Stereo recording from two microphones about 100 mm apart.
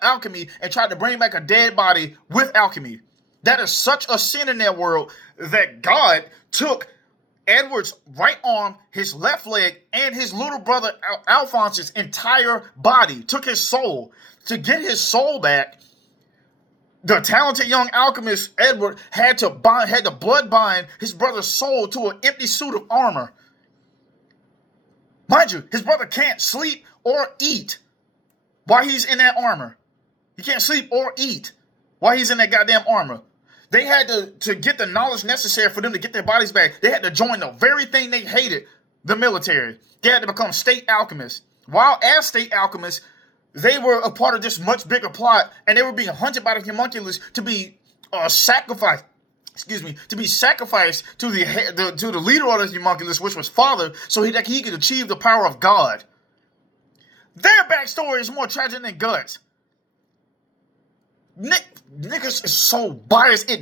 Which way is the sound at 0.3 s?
35° left (ahead or behind).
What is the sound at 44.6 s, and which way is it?
Speech, 25° left (ahead or behind).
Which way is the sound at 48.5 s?
25° left (ahead or behind).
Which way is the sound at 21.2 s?
45° left (ahead or behind).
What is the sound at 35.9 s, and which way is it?
Speech, 20° left (ahead or behind).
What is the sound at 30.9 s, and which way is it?
Speech, 45° left (ahead or behind).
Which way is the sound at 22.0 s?
30° left (ahead or behind).